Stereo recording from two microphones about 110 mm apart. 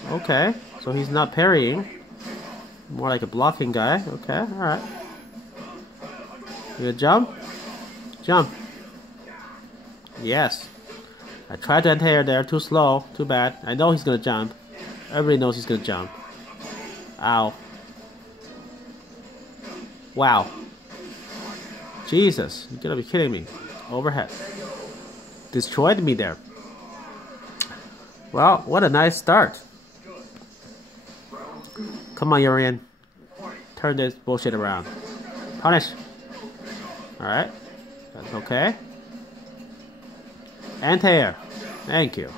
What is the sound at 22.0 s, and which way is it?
A man's voice, 40° left (ahead or behind).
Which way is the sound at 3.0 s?
35° left (ahead or behind).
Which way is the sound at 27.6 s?
25° left (ahead or behind).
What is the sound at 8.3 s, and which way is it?
Speech, 40° left (ahead or behind).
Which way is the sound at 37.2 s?
35° left (ahead or behind).